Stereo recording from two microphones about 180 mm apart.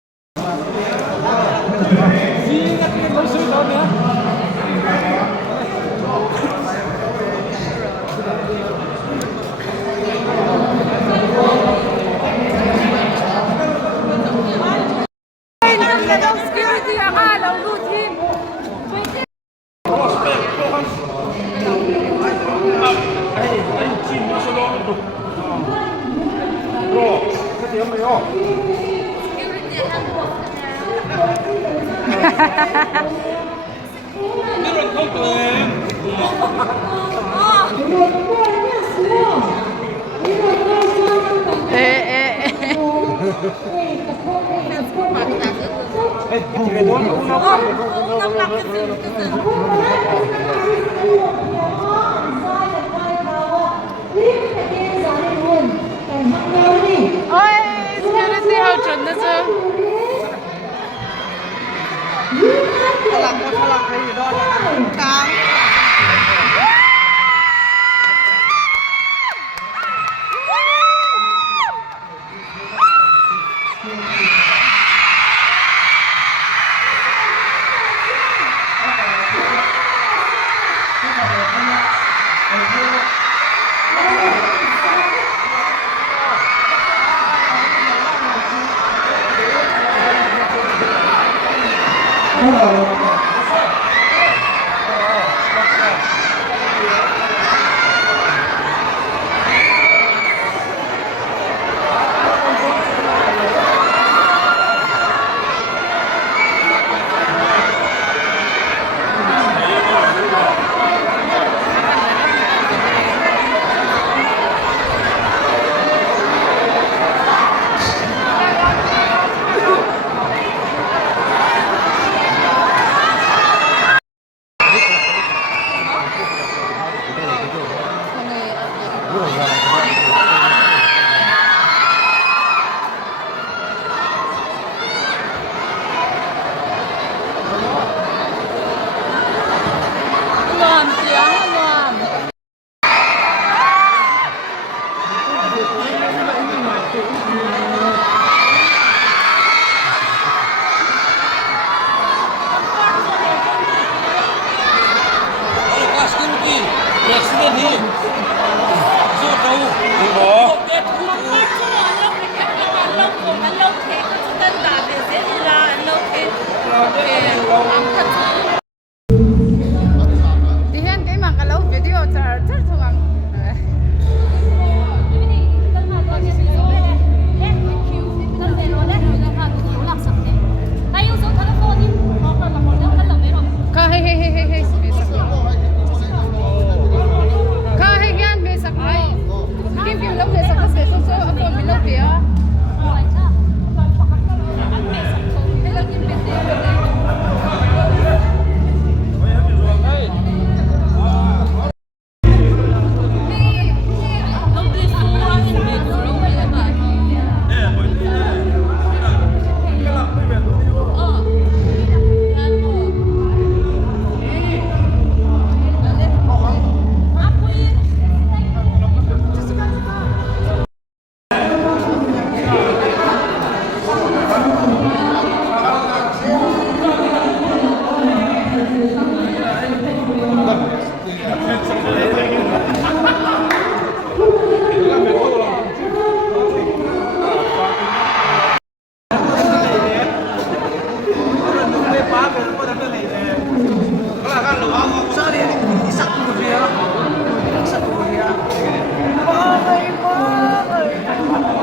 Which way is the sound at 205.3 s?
30° left (ahead or behind).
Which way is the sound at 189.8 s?
55° left (ahead or behind).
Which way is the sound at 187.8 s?
55° left (ahead or behind).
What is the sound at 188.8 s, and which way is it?
Vehicle, 55° left (ahead or behind).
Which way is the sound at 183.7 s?
35° left (ahead or behind).